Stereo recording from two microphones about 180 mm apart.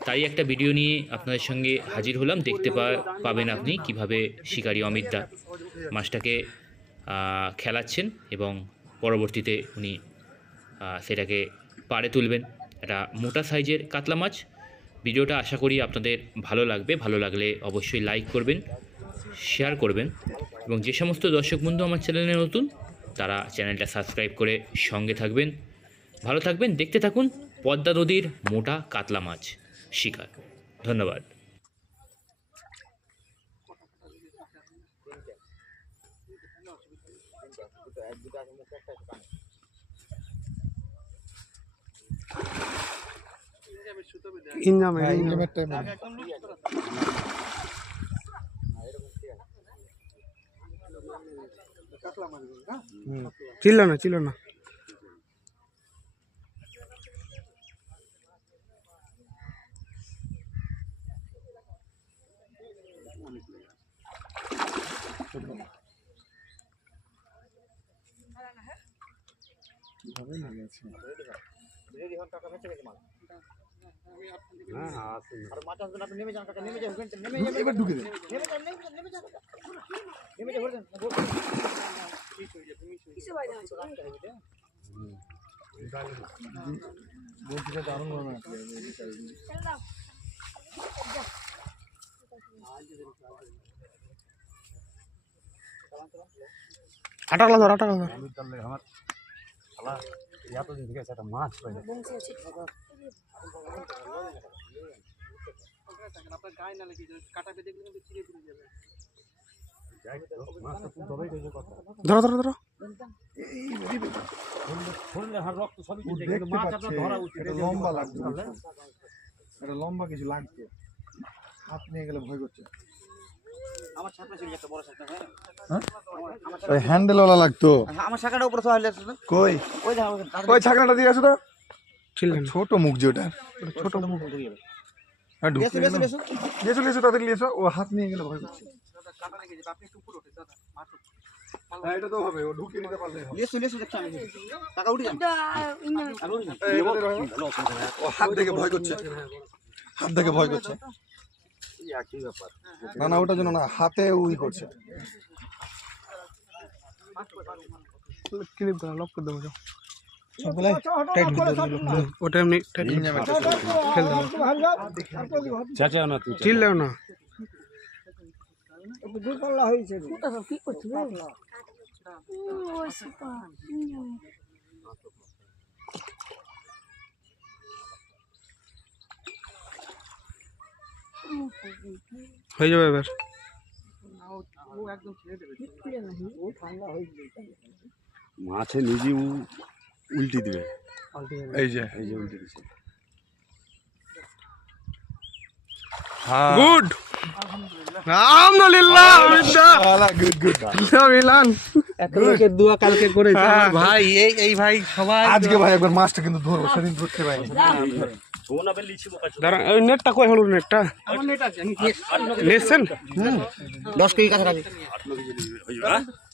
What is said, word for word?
তাই একটা ভিডিও নিয়ে আপনাদের সঙ্গে হাজির হলাম। দেখতে পাবেন আপনি কিভাবে শিকারী অমিত দা মাছটাকে খেলাচ্ছেন এবং পরবর্তীতে উনি সেটাকে পাড়ে তুলবেন। এটা মোটা সাইজের কাতলা মাছ। ভিডিওটা আশা করি আপনাদের ভালো লাগবে। ভালো লাগলে অবশ্যই লাইক করবেন, শেয়ার করবেন এবং যে সমস্ত দর্শক বন্ধু আমার চ্যানেলে নতুন তারা চ্যানেলটা সাবস্ক্রাইব করে সঙ্গে থাকবেন। ভালো থাকবেন, দেখতে থাকুন পদ্মা নদীর মোটা কাতলা মাছ শিকার। ধন্যবাদ। ছিল না ছিল না এবার ঢুকে দেন, দারুণ মনে হয়। আটা গেল আটা গেল আমার শালা এতদিন থেকে একটা মাছ পাই না। আপনার গায়ে না লেগে যাবে, কাটা বেঁধে গেলে কিন্তু চিড়ে পুড়ে যাবে। ধরো ধরো ধরো রক্ত সবই মাছ আপনার ধরা উচিত। লম্বা লাগবে, এটা লম্বা কিছু লাগবে। হাত নিয়ে গেলে ভয় করছে। আমার ছাকড়া ছিল একটা বড় ছাকড়া। হ্যাঁ ওই হ্যান্ডেল ওলা লাগতো। আমার ছাকড়াটা উপরে সহায় লাগছে তো। কই কই দাও কই ছাকড়াটা দিয়ে আসো তো। ছিল ছোট মুখ যেটা, ছোট মুখ ঢুকে যাবে। হ্যাঁ ঢুকে গেছে। এসো এসো এসো তাদের নিয়ে এসো। ও হাত নিয়ে গেলে ভয় করছে। কাটা লেগে যাবে, আপনি একটু উপরে ওঠে দাদা। মাছ হ্যাঁ এটা তো হবে, ও ঢুকে নিতে পারলে হবে। এসো এসো দেখছি আমি। টাকা উঠে যান। ও হাত দেখে ভয় করছে, হাত দেখে ভয় করছে। একই ব্যাপার। না না ওটার জন্য না, হাতে উই করছে। ক্লিপ দাও, লক করে দাও। সব বলে টাইট করে দাও। ওটা এমনি টাইট করে ফেল দাও। চাচা না তুই চিল্লাও না। একটু দূর পাল্লা হইছে। ওটা কি করছিস রে? ওই সিপা হয়ে যাবে এবার। মাছে নিজে উল্টি দিবে। এই যে এই যে উল্টি দিচ্ছে। গুড আলহামদুলিল্লাহ। গুড গুড মিলান এতকে দোয়া কালকে করেছে ভাই। এই এই ভাই সবাই আজকে ভাই একবার মাছটা কিন্তু ধরবো, সেদিন ধরতে পারি। নেটটা কই হলো? নেটটা আমার নেট আছে, আমি নেছেন দশ কেজি কাছাকাছি।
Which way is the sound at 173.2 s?
5° left (ahead or behind).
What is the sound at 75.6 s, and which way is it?
Speech, 35° right (ahead or behind).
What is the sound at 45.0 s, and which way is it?
Speech, 45° right (ahead or behind).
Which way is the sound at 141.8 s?
10° right (ahead or behind).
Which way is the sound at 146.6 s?
10° right (ahead or behind).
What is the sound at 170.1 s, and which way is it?
Speech, 20° left (ahead or behind).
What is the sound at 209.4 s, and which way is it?
Speech, 10° left (ahead or behind).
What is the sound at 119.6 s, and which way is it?
Speech, 40° right (ahead or behind).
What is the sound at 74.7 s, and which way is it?
Speech, 5° left (ahead or behind).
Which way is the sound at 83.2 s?
Centre (ahead or behind).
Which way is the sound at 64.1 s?
Centre (ahead or behind).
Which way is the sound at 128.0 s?
Centre (ahead or behind).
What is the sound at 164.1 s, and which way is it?
Speech, 35° left (ahead or behind).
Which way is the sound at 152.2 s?
30° left (ahead or behind).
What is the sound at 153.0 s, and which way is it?
A man's voice, 45° left (ahead or behind).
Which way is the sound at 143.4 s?
40° left (ahead or behind).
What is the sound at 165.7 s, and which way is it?
Speech, 35° right (ahead or behind).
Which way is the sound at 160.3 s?
30° left (ahead or behind).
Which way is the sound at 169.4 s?
55° left (ahead or behind).